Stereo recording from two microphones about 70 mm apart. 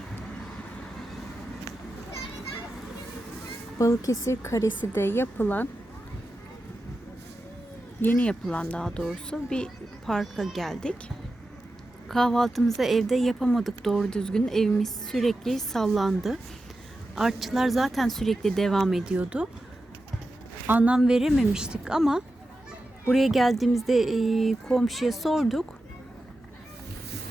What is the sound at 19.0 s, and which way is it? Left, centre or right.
A woman's voice, centre.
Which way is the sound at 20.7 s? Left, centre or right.
Right.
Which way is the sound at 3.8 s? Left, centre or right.
Left.